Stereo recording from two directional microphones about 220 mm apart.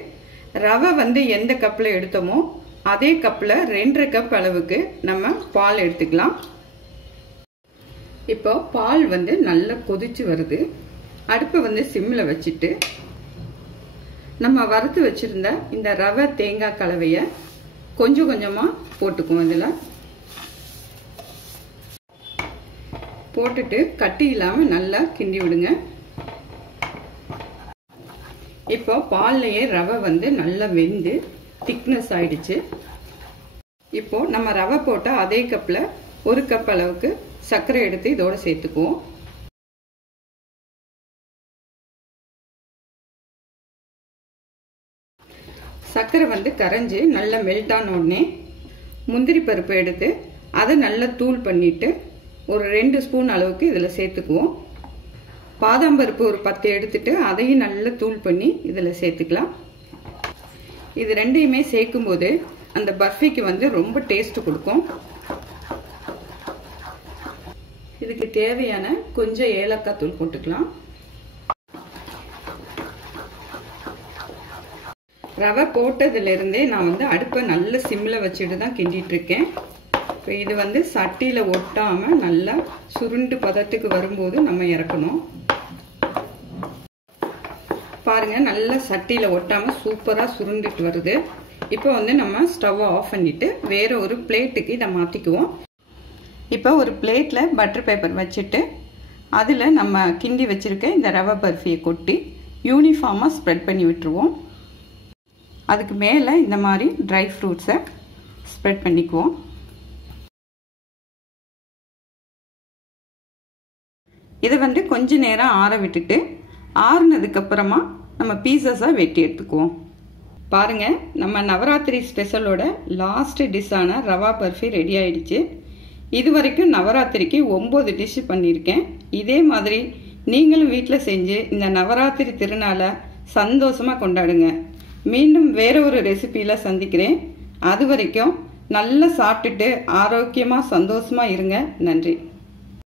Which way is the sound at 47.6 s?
45° right (ahead or behind).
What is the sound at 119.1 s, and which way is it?
Speech, 25° left (ahead or behind).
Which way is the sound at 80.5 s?
45° right (ahead or behind).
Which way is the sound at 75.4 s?
45° right (ahead or behind).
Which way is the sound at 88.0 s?
45° right (ahead or behind).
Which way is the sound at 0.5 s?
45° right (ahead or behind).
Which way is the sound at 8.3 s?
45° right (ahead or behind).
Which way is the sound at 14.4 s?
45° right (ahead or behind).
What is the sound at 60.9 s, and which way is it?
Speech, 45° right (ahead or behind).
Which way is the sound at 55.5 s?
45° right (ahead or behind).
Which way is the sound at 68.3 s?
45° right (ahead or behind).